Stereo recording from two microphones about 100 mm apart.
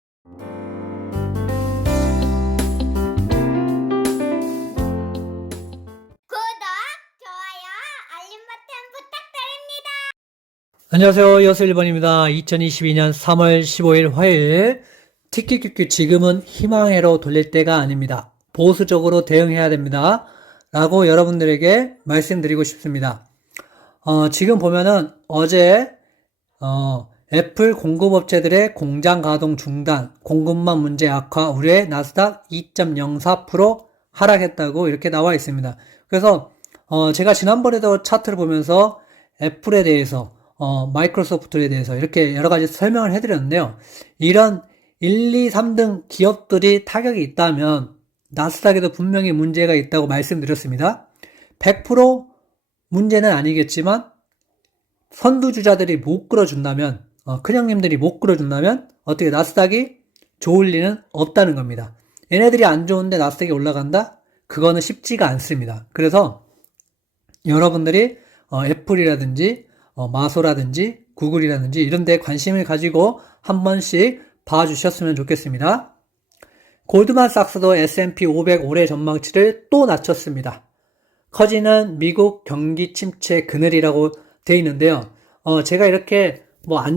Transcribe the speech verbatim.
안녕하세요. 여수 일 번입니다. 이천이십이년 삼월 십오일 화요일. 티켓큐큐 지금은 희망회로 돌릴 때가 아닙니다. 보수적으로 대응해야 됩니다. 라고 여러분들에게 말씀드리고 싶습니다. 어, 지금 보면은 어제 어, 애플 공급업체들의 공장 가동 중단, 공급망 문제 악화, 우려에 나스닥 이 점 영사 퍼센트 하락했다고 이렇게 나와 있습니다. 그래서 어, 제가 지난번에도 차트를 보면서 애플에 대해서 어, 마이크로소프트에 대해서 이렇게 여러 가지 설명을 해드렸는데요. 이런 일, 이, 삼 등 기업들이 타격이 있다면 나스닥에도 분명히 문제가 있다고 말씀드렸습니다. 백 퍼센트 문제는 아니겠지만 선두주자들이 못 끌어준다면, 어, 큰형님들이 못 끌어준다면 어떻게 나스닥이 좋을 리는 없다는 겁니다. 얘네들이 안 좋은데 나스닥이 올라간다? 그거는 쉽지가 않습니다. 그래서 여러분들이 어, 애플이라든지 어, 마소라든지 구글이라든지 이런 데 관심을 가지고 한 번씩 봐주셨으면 좋겠습니다. 골드만삭스도 에스 앤 피 오백 올해 전망치를 또 낮췄습니다. 커지는 미국 경기 침체 그늘이라고 되어 있는데요. 어, 제가 이렇게 뭐 안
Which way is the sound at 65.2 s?
30° right (ahead or behind).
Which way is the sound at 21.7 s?
35° right (ahead or behind).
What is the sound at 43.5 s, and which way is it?
Speech, 30° right (ahead or behind).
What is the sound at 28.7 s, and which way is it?
Speech, 20° right (ahead or behind).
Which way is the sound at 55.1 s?
30° right (ahead or behind).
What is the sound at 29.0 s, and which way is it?
Speech, 35° right (ahead or behind).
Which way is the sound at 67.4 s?
40° right (ahead or behind).